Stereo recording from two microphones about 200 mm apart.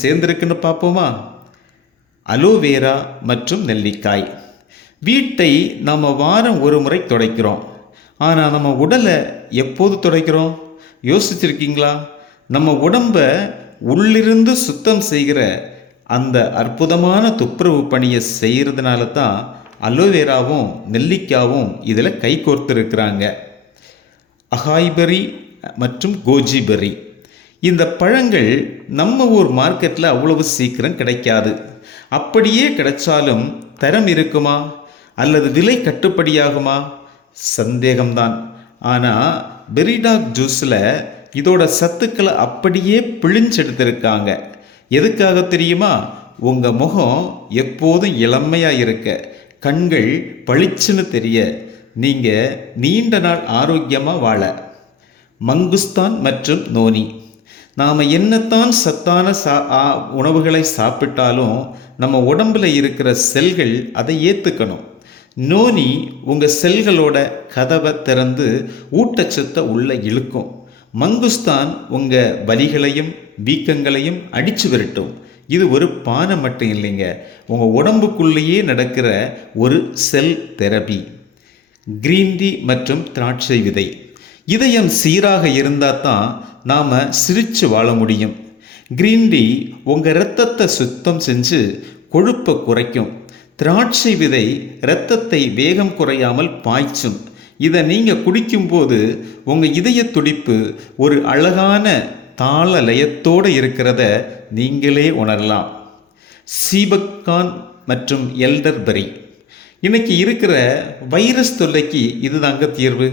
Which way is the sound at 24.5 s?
55° left (ahead or behind).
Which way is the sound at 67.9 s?
50° left (ahead or behind).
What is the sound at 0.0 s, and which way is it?
A man's voice, 55° left (ahead or behind).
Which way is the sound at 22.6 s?
55° left (ahead or behind).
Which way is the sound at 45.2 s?
55° left (ahead or behind).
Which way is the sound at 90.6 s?
50° left (ahead or behind).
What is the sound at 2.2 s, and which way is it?
A man's voice, 55° left (ahead or behind).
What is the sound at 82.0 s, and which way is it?
A man's voice, 50° left (ahead or behind).